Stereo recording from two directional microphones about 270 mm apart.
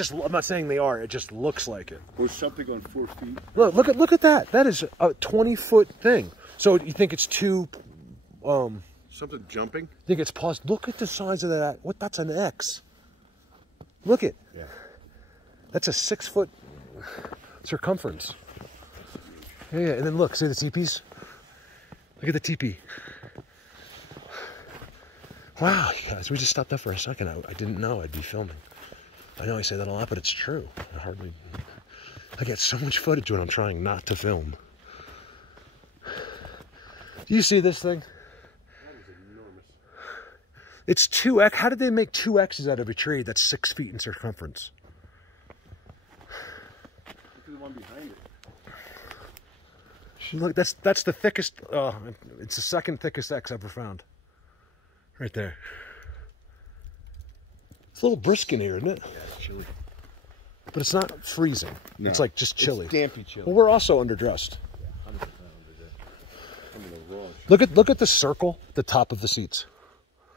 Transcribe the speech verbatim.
I'm not saying they are. It just looks like it. Or something on four feet. Look, look at look at that. That is a twenty foot thing. So you think it's two? Um, something jumping? I think it's paused. Look at the size of that. What? That's an X. Look it. Yeah. That's a six foot circumference. Yeah, yeah. And then look. See the teepees? Look at the teepee. Wow, you guys. We just stopped there for a second. I, I didn't know I'd be filming. I know I say that a lot, but it's true. I hardly... I get so much footage when I'm trying not to film. Do you see this thing? That is enormous. It's two X. How did they make two X's out of a tree that's six feet in circumference? Look at the one behind it. Look, that's, that's the thickest... Uh, it's the second thickest X ever found. Right there. It's a little brisk in here, isn't it? Yeah, it's chilly. But it's not freezing. No, it's like just chilly. It's dampy chilly. Well, we're also underdressed. Yeah, one hundred percent underdressed. I'm gonna go raw. Look at look at the circle at the top of the seats.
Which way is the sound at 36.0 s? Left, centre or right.
Centre.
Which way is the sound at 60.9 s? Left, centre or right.
Centre.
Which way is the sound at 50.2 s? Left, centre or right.
Centre.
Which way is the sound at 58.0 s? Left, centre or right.
Left.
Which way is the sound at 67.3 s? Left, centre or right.
Centre.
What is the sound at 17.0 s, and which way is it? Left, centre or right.
Speech, centre.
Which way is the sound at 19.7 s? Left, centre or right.
Centre.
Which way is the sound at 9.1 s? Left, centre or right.
Right.